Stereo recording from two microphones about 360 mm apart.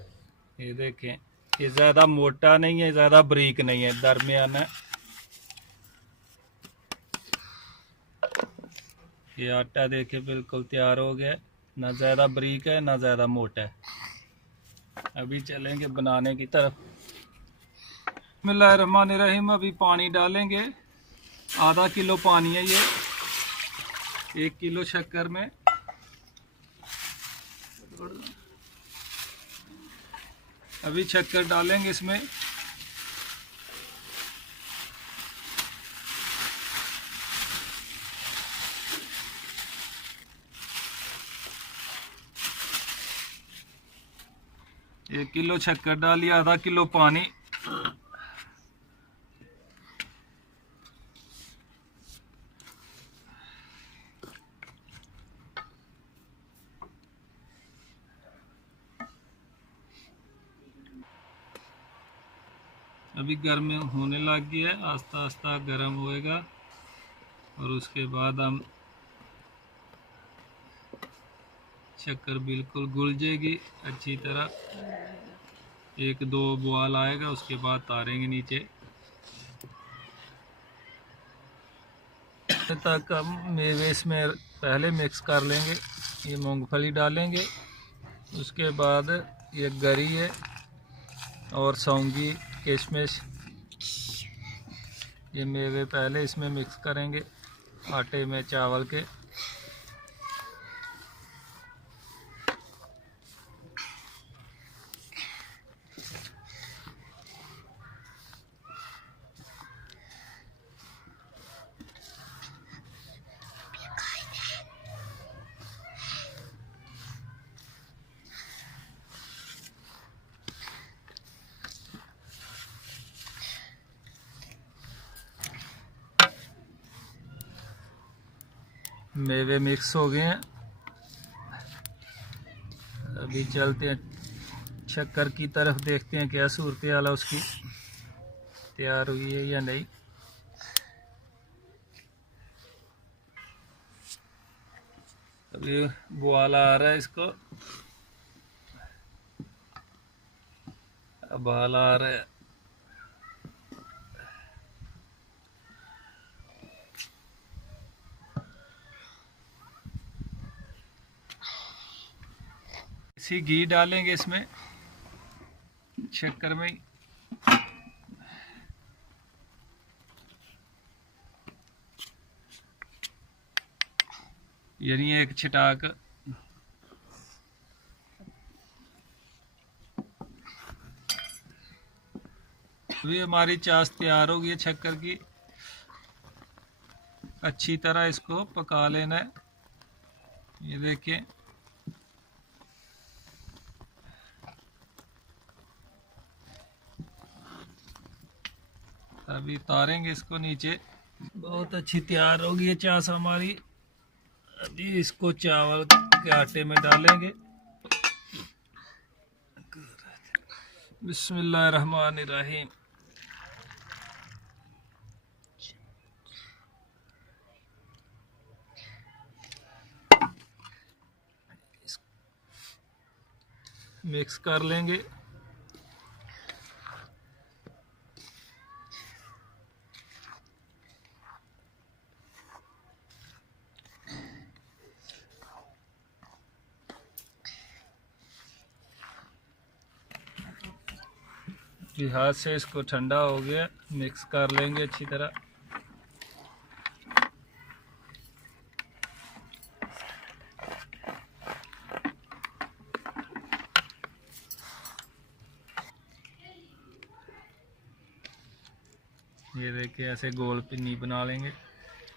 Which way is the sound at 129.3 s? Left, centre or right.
Centre.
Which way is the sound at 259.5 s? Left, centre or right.
Right.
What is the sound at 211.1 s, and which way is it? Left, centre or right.
Speech, centre.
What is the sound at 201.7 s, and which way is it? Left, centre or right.
Speech, centre.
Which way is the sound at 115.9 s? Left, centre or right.
Right.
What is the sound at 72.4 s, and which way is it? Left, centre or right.
Speech, right.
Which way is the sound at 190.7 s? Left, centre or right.
Right.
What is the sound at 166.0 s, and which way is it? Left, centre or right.
Speech, right.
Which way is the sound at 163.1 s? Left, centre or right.
Right.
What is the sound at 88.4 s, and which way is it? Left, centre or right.
Speech, centre.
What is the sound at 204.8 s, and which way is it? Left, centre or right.
Speech, right.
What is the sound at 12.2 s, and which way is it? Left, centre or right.
Speech, centre.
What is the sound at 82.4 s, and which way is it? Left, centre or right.
Speech, centre.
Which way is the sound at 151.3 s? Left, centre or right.
Right.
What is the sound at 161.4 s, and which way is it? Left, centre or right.
Gasp, centre.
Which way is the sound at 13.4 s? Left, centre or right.
Centre.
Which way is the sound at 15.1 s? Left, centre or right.
Right.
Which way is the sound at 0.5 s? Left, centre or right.
Right.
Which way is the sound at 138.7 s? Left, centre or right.
Centre.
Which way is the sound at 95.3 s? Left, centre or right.
Centre.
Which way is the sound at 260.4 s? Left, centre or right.
Centre.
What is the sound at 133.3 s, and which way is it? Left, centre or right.
Speech, centre.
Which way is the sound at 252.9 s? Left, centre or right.
Centre.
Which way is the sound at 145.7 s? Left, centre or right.
Right.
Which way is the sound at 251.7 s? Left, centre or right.
Centre.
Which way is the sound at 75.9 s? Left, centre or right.
Right.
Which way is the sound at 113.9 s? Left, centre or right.
Right.